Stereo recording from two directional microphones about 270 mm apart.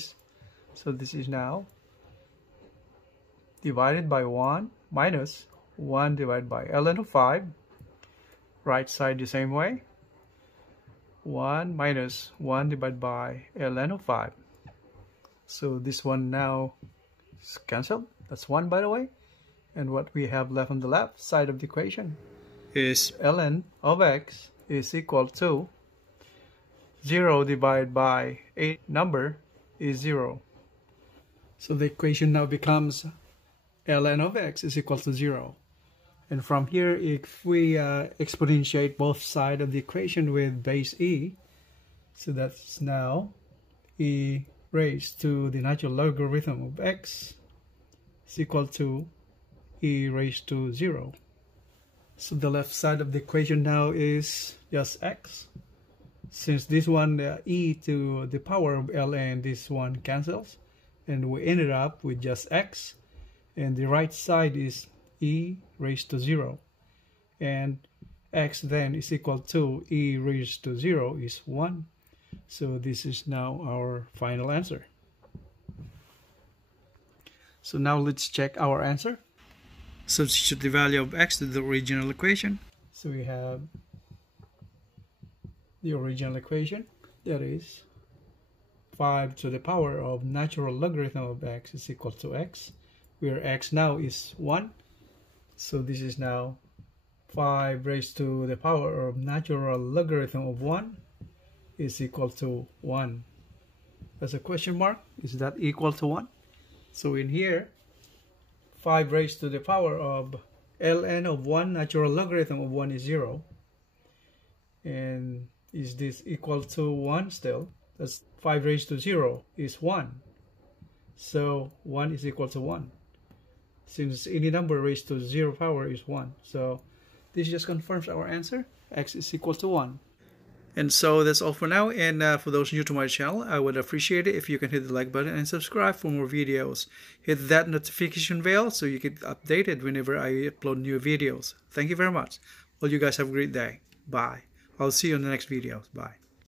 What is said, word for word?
So this is now divided by one minus one divided by ln of five. Right side the same way. one minus one divided by ln of five. So this one now is cancelled. That's one, by the way. And what we have left on the left side of the equation is ln of x is equal to zero divided by a number is zero. So the equation now becomes ln of x is equal to zero. And from here, if we uh, exponentiate both sides of the equation with base e, so that's now e raised to the natural logarithm of x is equal to e raised to zero. So the left side of the equation now is just x. Since this one, uh, e to the power of ln, this one cancels. And we ended up with just x. And the right side is e raised to zero. And x then is equal to e raised to zero is one. So this is now our final answer. So now let's check our answer. Substitute the value of x to the original equation. So we have the original equation, that is five to the power of natural logarithm of x is equal to x, where x now is one. So this is now five raised to the power of natural logarithm of one is equal to one. That's a question mark. Is that equal to one? So in here, five raised to the power of ln of one, natural logarithm of one is zero. And is this equal to one still? That's five raised to zero is one. So one is equal to one. Since any number raised to zero power is one. So this just confirms our answer. X is equal to one. And so that's all for now. And uh, for those new to my channel, I would appreciate it if you can hit the like button and subscribe for more videos. Hit that notification bell so you get updated whenever I upload new videos. Thank you very much. Well, you guys have a great day. Bye. I'll see you in the next video. Bye.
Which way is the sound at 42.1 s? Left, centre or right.
Left.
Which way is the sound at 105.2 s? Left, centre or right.
Centre.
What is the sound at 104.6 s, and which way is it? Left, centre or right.
Speech, left.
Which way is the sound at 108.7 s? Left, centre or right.
Left.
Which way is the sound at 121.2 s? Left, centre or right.
Left.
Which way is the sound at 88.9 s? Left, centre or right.
Left.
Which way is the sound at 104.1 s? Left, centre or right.
Left.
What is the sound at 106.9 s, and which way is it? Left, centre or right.
Speech, left.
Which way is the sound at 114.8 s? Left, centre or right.
Left.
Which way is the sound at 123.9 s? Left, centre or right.
Left.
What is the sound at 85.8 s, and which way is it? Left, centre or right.
Speech, left.